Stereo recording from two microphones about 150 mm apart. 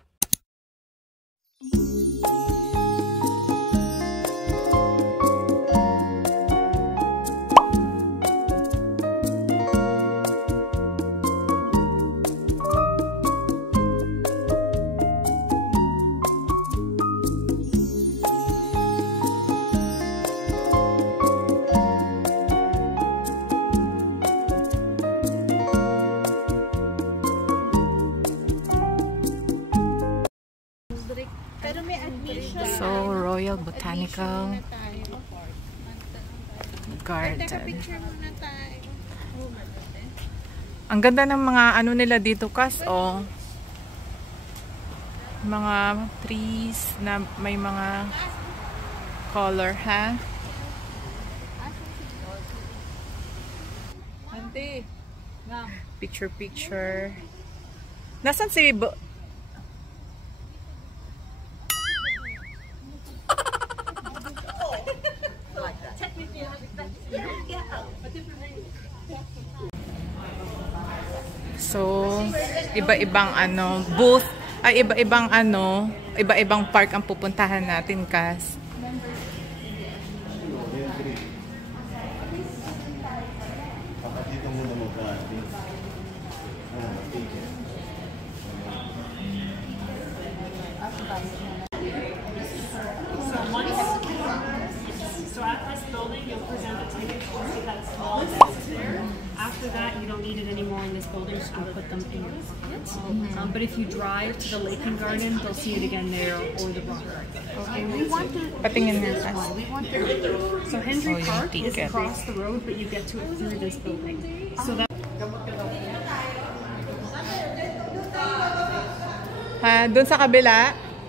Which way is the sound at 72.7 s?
Centre (ahead or behind).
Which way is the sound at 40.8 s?
10° left (ahead or behind).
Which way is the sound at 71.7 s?
Centre (ahead or behind).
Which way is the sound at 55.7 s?
10° left (ahead or behind).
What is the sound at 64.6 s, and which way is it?
Vehicle, 40° left (ahead or behind).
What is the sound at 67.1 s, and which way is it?
Vehicle, 5° right (ahead or behind).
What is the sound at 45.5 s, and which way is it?
Speech, 5° right (ahead or behind).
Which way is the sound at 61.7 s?
Centre (ahead or behind).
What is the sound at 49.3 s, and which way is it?
Speech, centre (ahead or behind).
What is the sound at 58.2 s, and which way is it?
Speech, 5° left (ahead or behind).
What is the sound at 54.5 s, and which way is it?
Vehicle, centre (ahead or behind).